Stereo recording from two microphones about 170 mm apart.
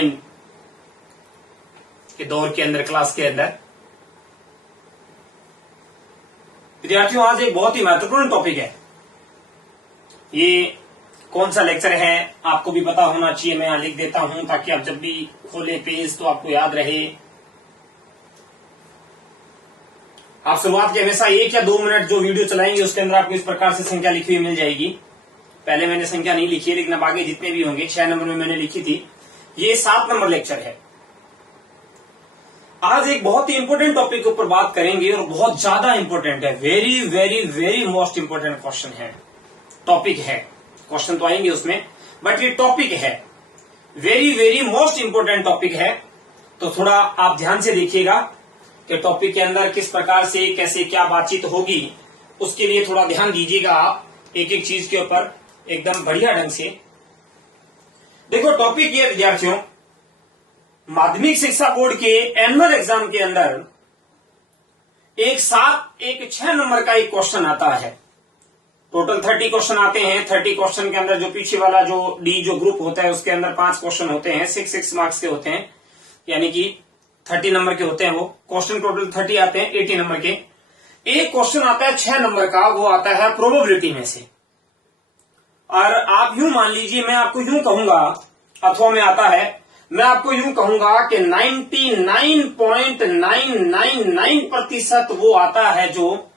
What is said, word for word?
के दौर के अंदर, क्लास के अंदर। विद्यार्थियों, आज एक बहुत ही महत्वपूर्ण टॉपिक है। ये कौन सा लेक्चर है आपको भी पता होना चाहिए, मैं यहां लिख देता हूं ताकि आप जब भी खोले पेज तो आपको याद रहे। आप शुरुआत के हमेशा एक या दो मिनट जो वीडियो चलाएंगे उसके अंदर आपको इस प्रकार से संख्या लिखी हुई मिल जाएगी। पहले मैंने संख्या नहीं लिखी है, लेकिन अब आगे जितने भी होंगे, छह नंबर में मैंने लिखी थी। ये सात नंबर लेक्चर है। आज एक बहुत ही इंपॉर्टेंट टॉपिक के ऊपर बात करेंगे और बहुत ज्यादा इंपॉर्टेंट है। Very very very most important question है, टॉपिक है। क्वेश्चन तो आएंगे उसमें, बट ये टॉपिक है, very very most important topic है। तो थोड़ा आप ध्यान से देखिएगा कि टॉपिक के अंदर किस प्रकार से कैसे क्या बातचीत होगी, उसके लिए थोड़ा ध्यान दीजिएगा आप एक एक चीज के ऊपर एकदम बढ़िया ढंग से। देखो, टॉपिक ये विद्यार्थियों, माध्यमिक शिक्षा बोर्ड के एनुअल एग्जाम के अंदर एक सात एक छह नंबर का एक क्वेश्चन आता है। टोटल थर्टी क्वेश्चन आते हैं। थर्टी क्वेश्चन के अंदर जो पीछे वाला जो डी जो ग्रुप होता है उसके अंदर पांच क्वेश्चन होते हैं, सिक्स सिक्स मार्क्स के होते हैं, यानी कि थर्टी नंबर के होते हैं। वो क्वेश्चन टोटल थर्टी आते हैं, एटी नंबर के। एक क्वेश्चन आता है छह नंबर का, वो आता है प्रोबेबिलिटी में से। और आप यूं मान लीजिए, मैं आपको यूं कहूंगा, अथवा में आता है, मैं आपको यूं कहूंगा कि निन्यानवे पॉइंट नौ नौ नौ प्रतिशत वो आता है जो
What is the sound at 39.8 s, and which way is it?
Speech, centre (ahead or behind).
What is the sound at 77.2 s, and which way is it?
A man's voice, centre (ahead or behind).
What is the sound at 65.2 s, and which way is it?
Speech, 5° right (ahead or behind).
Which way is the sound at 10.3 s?
Centre (ahead or behind).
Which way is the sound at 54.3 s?
55° left (ahead or behind).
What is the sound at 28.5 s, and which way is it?
A man's voice, 15° right (ahead or behind).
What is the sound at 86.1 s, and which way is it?
A man's voice, 15° right (ahead or behind).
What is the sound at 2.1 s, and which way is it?
Speech, centre (ahead or behind).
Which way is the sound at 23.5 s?
10° left (ahead or behind).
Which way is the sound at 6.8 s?
Centre (ahead or behind).